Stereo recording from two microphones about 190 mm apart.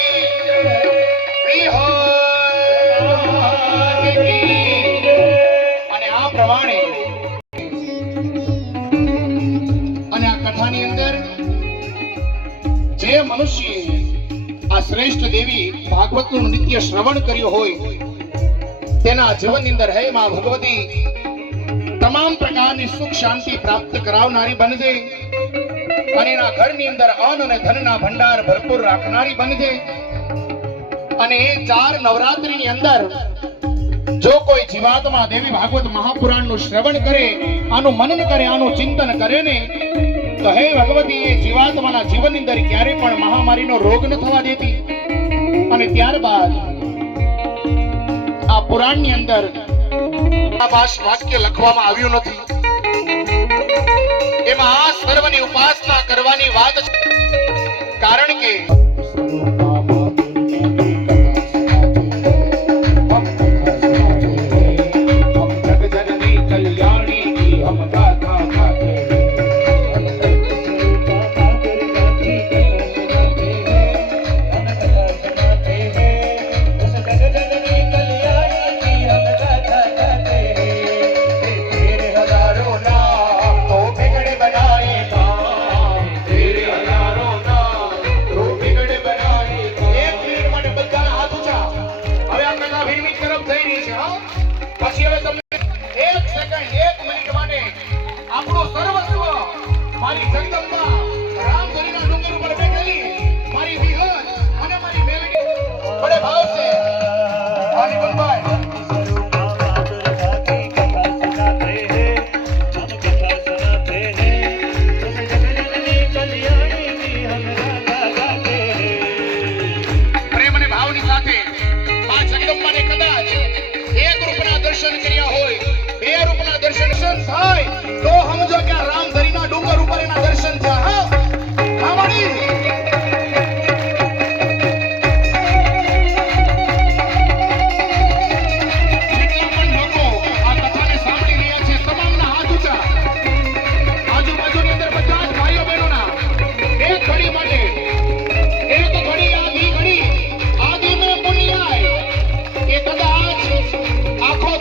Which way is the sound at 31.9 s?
25° right (ahead or behind).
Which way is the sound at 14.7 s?
50° right (ahead or behind).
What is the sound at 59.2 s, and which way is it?
Music, 30° right (ahead or behind).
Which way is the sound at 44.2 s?
50° right (ahead or behind).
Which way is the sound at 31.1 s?
45° right (ahead or behind).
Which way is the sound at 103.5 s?
50° right (ahead or behind).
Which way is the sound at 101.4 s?
55° right (ahead or behind).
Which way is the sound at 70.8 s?
50° right (ahead or behind).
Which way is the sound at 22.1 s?
45° right (ahead or behind).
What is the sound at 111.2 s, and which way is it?
Music, 50° left (ahead or behind).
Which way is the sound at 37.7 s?
35° right (ahead or behind).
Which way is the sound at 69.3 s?
40° right (ahead or behind).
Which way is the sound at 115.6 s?
55° left (ahead or behind).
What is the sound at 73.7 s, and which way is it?
Music, 50° right (ahead or behind).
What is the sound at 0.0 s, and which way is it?
Music, 50° right (ahead or behind).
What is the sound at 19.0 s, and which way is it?
Speech, 45° right (ahead or behind).